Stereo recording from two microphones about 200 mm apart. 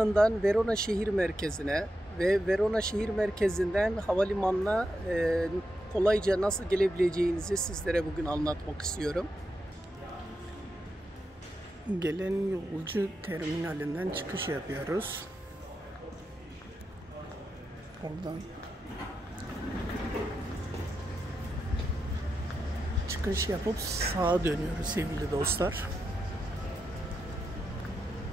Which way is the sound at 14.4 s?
15° right (ahead or behind).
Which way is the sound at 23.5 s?
15° right (ahead or behind).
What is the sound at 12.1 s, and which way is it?
Speech, 15° right (ahead or behind).